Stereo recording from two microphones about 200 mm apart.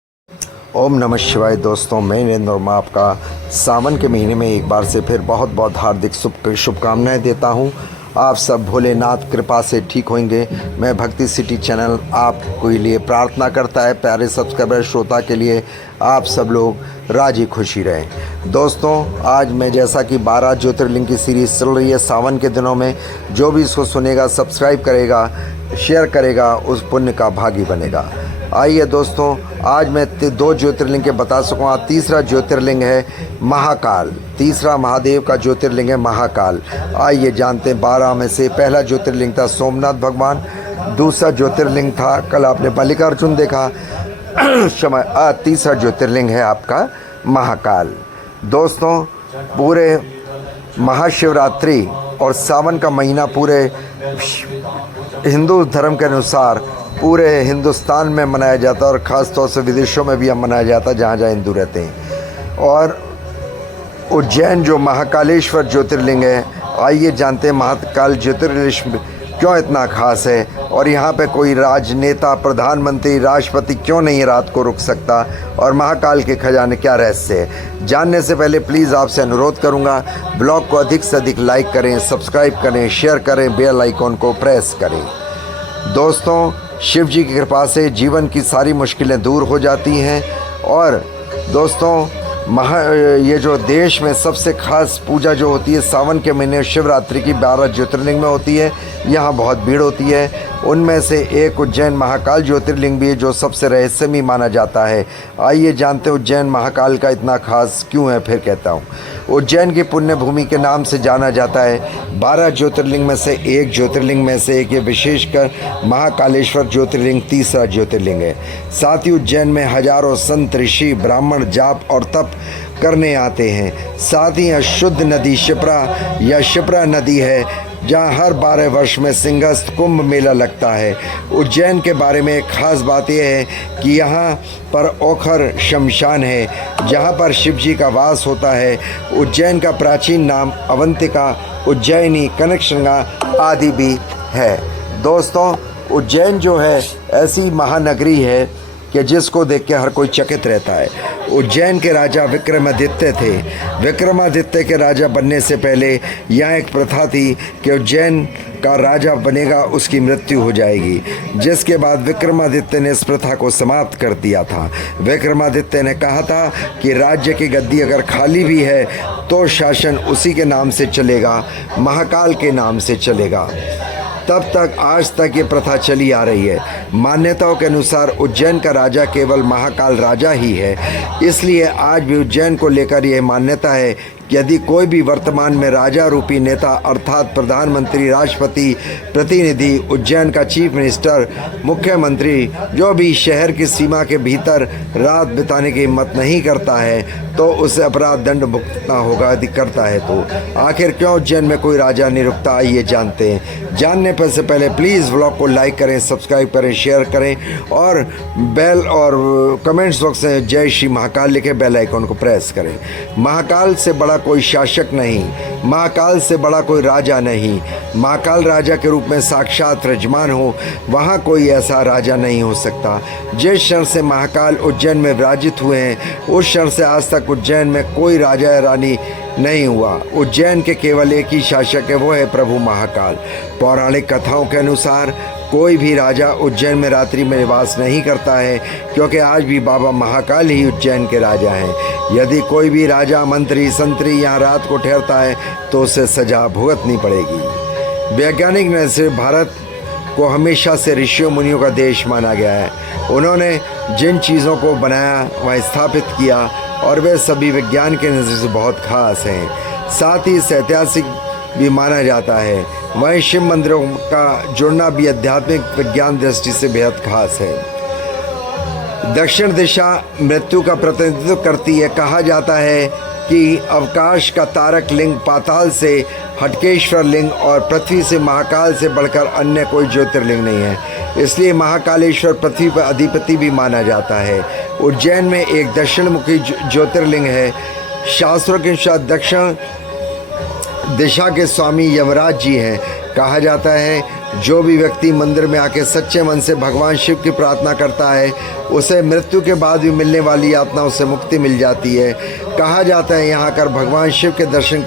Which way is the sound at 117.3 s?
40° left (ahead or behind).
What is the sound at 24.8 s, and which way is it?
Speech, centre (ahead or behind).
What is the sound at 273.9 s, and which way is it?
Speech, 45° left (ahead or behind).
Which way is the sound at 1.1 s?
30° left (ahead or behind).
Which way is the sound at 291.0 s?
40° left (ahead or behind).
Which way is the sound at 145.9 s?
30° left (ahead or behind).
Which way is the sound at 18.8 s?
15° left (ahead or behind).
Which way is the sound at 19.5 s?
30° left (ahead or behind).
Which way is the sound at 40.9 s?
10° left (ahead or behind).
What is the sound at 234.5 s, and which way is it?
A man's voice, 45° left (ahead or behind).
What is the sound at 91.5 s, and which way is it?
Speech, 20° left (ahead or behind).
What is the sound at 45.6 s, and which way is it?
Speech, centre (ahead or behind).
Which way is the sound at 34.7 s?
20° left (ahead or behind).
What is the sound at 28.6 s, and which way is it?
Speech, 20° left (ahead or behind).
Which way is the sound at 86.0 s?
20° left (ahead or behind).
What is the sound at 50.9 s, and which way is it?
A man's voice, 15° left (ahead or behind).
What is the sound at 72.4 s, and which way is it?
Speech, 15° left (ahead or behind).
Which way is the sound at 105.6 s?
25° left (ahead or behind).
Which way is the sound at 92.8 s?
5° left (ahead or behind).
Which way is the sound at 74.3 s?
15° left (ahead or behind).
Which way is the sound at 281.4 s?
40° left (ahead or behind).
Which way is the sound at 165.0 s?
45° left (ahead or behind).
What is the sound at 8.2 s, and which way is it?
Speech, 20° left (ahead or behind).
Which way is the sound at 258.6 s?
45° left (ahead or behind).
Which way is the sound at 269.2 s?
40° left (ahead or behind).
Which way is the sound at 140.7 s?
35° left (ahead or behind).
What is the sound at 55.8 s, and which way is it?
A man's voice, centre (ahead or behind).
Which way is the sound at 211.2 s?
45° left (ahead or behind).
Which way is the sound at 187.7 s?
45° left (ahead or behind).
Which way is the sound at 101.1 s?
5° left (ahead or behind).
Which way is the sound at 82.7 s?
25° left (ahead or behind).